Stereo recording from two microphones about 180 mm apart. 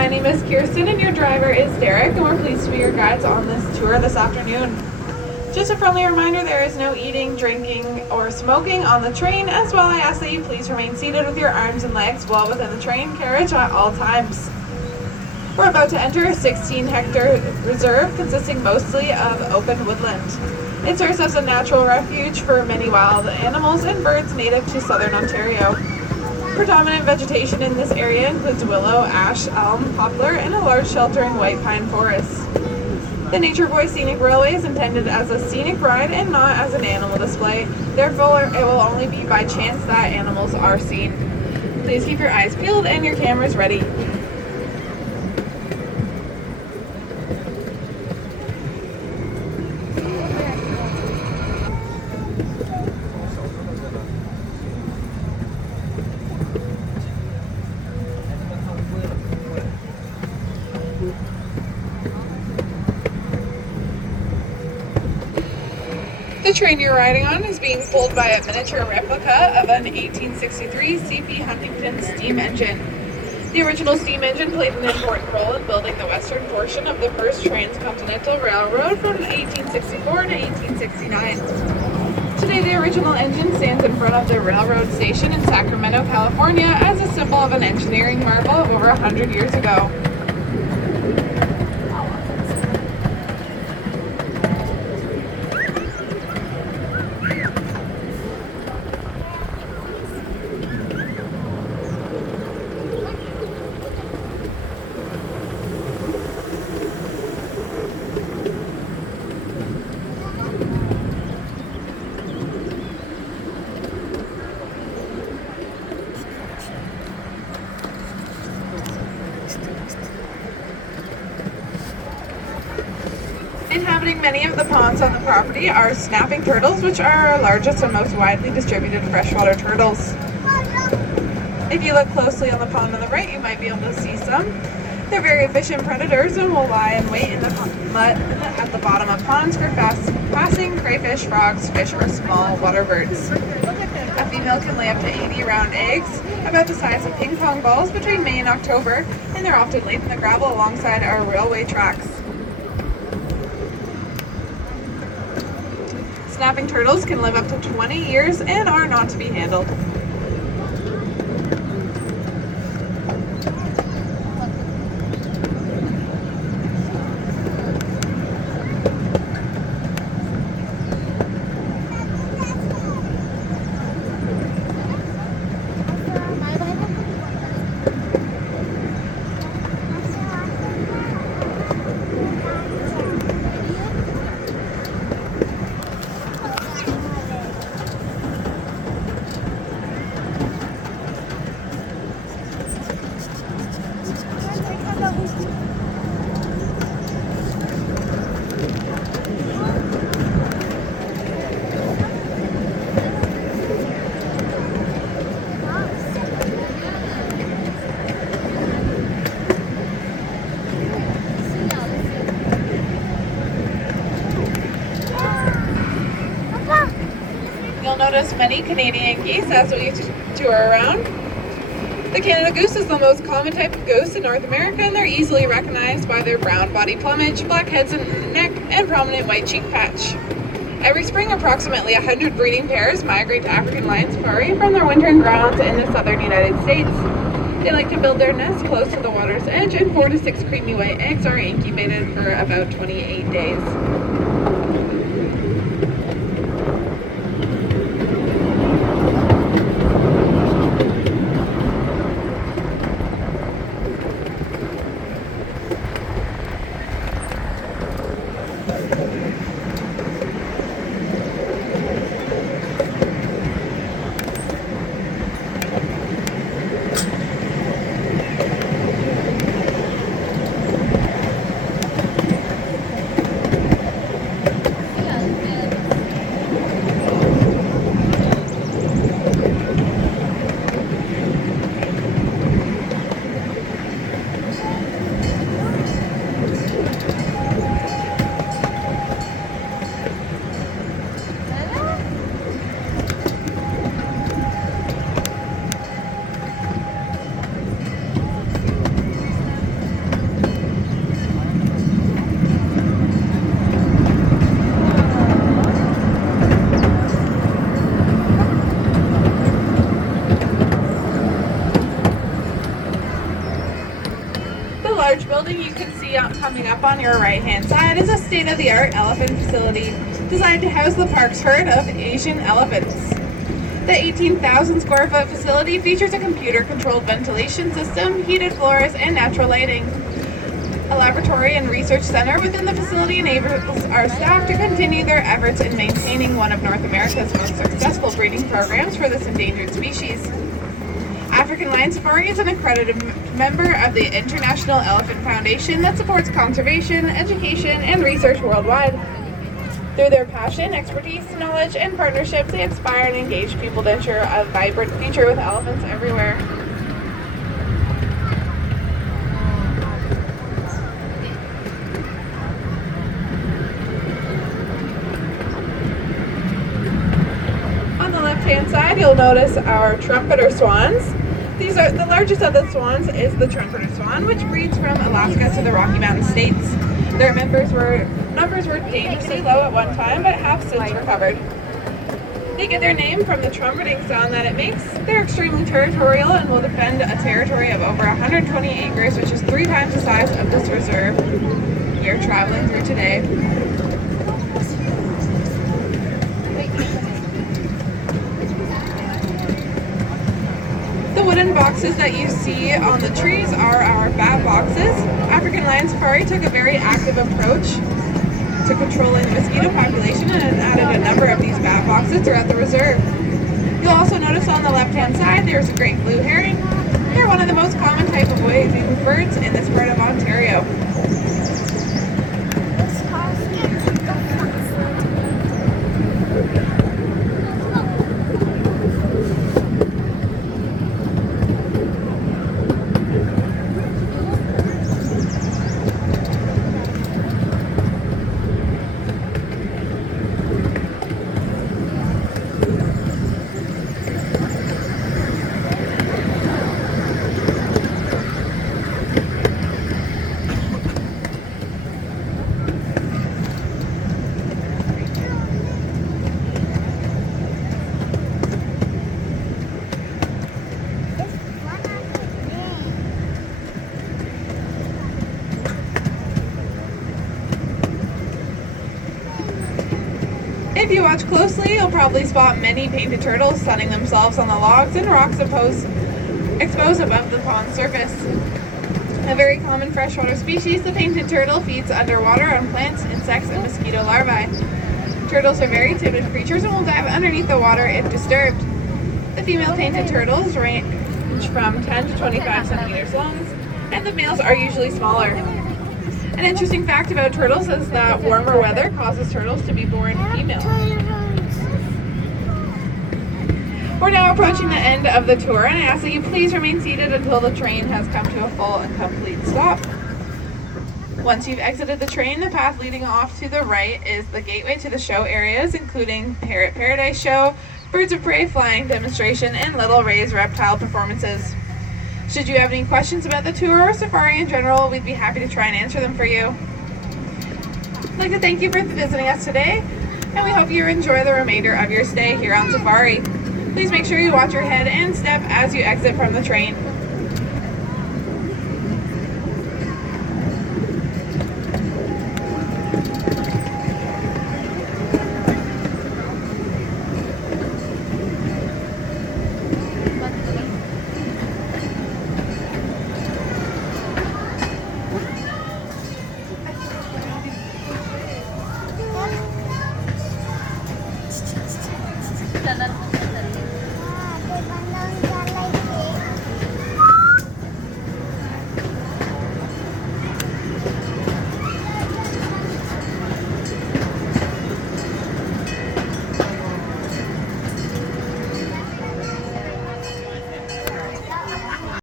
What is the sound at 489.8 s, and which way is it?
A woman's voice, 50° right (ahead or behind).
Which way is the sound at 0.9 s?
40° right (ahead or behind).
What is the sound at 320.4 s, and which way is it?
A woman's voice, 45° right (ahead or behind).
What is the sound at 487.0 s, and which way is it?
Speech, 55° right (ahead or behind).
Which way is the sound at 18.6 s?
40° right (ahead or behind).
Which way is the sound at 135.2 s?
50° right (ahead or behind).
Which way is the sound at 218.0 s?
40° right (ahead or behind).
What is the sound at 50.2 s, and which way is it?
Vehicle, 55° right (ahead or behind).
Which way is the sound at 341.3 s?
45° right (ahead or behind).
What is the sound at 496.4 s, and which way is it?
A woman's voice, 40° right (ahead or behind).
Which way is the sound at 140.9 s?
50° right (ahead or behind).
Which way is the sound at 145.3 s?
50° right (ahead or behind).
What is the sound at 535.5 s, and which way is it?
Speech, 45° right (ahead or behind).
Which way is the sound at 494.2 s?
45° right (ahead or behind).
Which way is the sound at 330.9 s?
45° right (ahead or behind).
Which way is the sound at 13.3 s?
40° right (ahead or behind).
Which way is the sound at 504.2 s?
45° right (ahead or behind).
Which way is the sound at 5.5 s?
40° right (ahead or behind).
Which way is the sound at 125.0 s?
55° right (ahead or behind).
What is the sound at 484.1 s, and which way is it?
Speech, 50° right (ahead or behind).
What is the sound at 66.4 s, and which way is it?
A woman's voice, 60° right (ahead or behind).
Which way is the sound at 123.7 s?
50° right (ahead or behind).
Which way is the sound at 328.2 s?
45° right (ahead or behind).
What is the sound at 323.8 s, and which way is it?
A woman's voice, 45° right (ahead or behind).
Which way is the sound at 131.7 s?
45° right (ahead or behind).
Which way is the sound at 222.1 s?
55° right (ahead or behind).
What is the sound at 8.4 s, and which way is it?
A woman's voice, 40° right (ahead or behind).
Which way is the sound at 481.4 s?
45° right (ahead or behind).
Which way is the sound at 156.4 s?
45° right (ahead or behind).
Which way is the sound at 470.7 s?
45° right (ahead or behind).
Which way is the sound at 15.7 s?
40° right (ahead or behind).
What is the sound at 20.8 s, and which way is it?
A woman's voice, 40° right (ahead or behind).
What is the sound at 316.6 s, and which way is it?
A woman's voice, 45° right (ahead or behind).